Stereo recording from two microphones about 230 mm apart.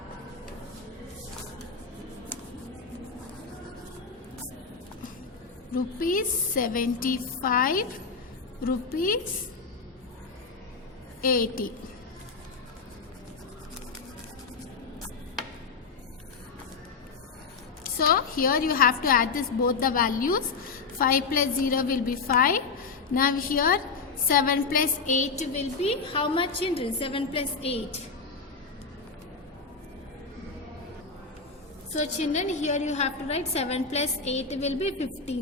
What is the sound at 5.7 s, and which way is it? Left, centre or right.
A woman's voice, left.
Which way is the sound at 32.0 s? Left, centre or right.
Left.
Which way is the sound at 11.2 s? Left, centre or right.
Left.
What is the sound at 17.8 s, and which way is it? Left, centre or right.
A woman's voice, left.